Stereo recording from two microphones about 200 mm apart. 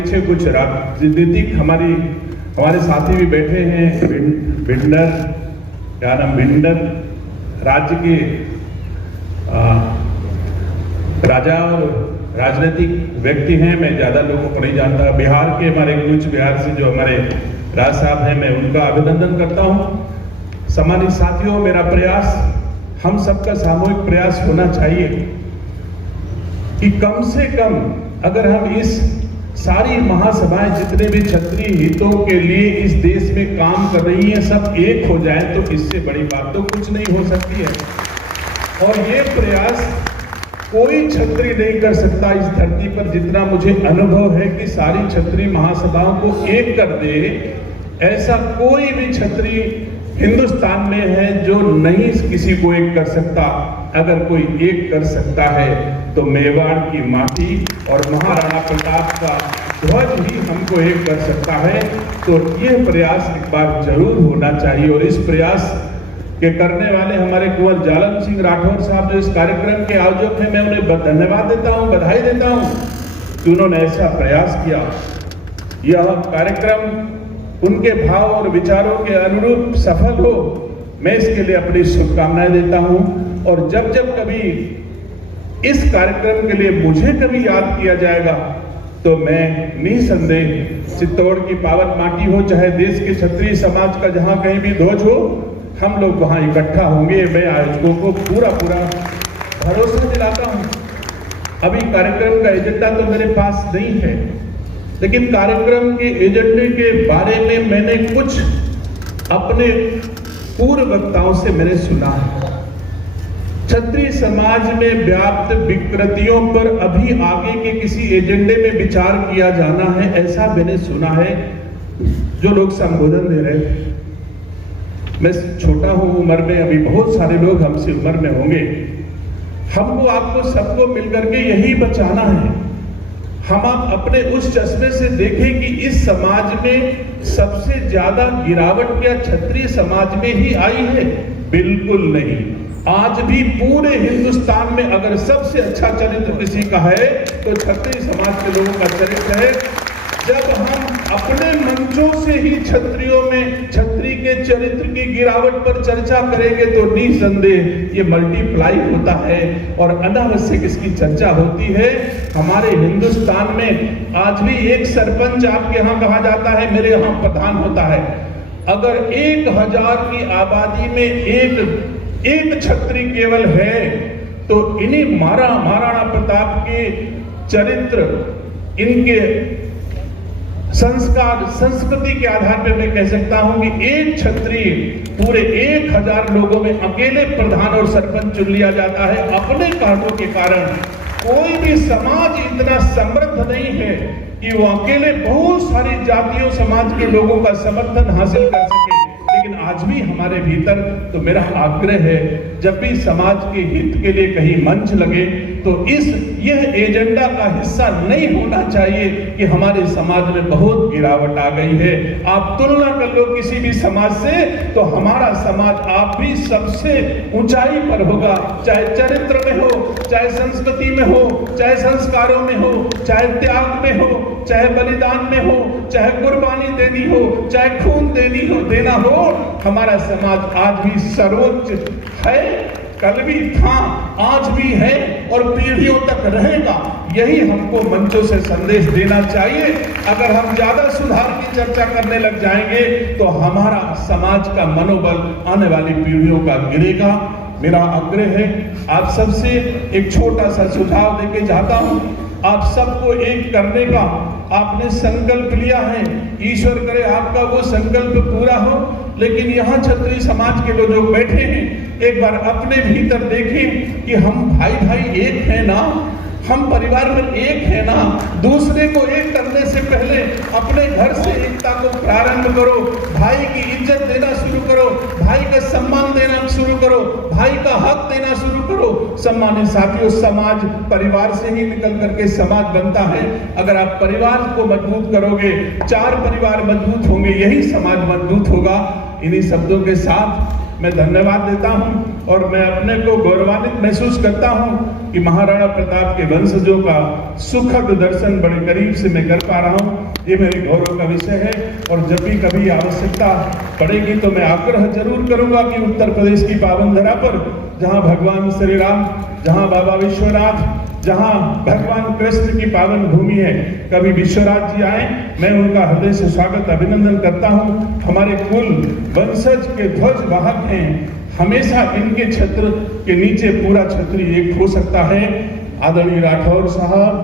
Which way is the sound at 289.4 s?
50° right (ahead or behind).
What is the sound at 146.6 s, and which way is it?
A man's voice, 50° right (ahead or behind).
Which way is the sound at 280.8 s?
50° right (ahead or behind).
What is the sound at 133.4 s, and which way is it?
A man's voice, 45° right (ahead or behind).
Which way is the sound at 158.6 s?
50° right (ahead or behind).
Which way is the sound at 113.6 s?
55° right (ahead or behind).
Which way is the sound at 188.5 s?
45° right (ahead or behind).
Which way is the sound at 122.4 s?
50° right (ahead or behind).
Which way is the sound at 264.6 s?
50° right (ahead or behind).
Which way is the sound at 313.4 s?
50° right (ahead or behind).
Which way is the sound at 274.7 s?
50° right (ahead or behind).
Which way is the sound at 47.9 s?
50° right (ahead or behind).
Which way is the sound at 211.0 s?
50° right (ahead or behind).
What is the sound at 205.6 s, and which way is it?
Speech, 50° right (ahead or behind).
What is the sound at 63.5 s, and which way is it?
A man's voice, 55° right (ahead or behind).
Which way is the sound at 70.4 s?
50° right (ahead or behind).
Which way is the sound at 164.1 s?
50° right (ahead or behind).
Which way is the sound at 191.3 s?
45° right (ahead or behind).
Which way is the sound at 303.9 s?
50° right (ahead or behind).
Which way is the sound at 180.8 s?
50° right (ahead or behind).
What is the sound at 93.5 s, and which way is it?
A man's voice, 50° right (ahead or behind).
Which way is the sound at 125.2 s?
50° right (ahead or behind).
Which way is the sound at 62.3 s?
50° right (ahead or behind).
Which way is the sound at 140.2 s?
45° right (ahead or behind).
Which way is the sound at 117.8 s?
55° right (ahead or behind).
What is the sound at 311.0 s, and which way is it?
A man's voice, 50° right (ahead or behind).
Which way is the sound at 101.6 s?
55° right (ahead or behind).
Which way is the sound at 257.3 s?
50° right (ahead or behind).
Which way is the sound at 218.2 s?
50° right (ahead or behind).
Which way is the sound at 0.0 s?
50° right (ahead or behind).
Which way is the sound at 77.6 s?
45° right (ahead or behind).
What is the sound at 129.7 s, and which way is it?
A man's voice, 50° right (ahead or behind).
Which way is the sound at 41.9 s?
50° right (ahead or behind).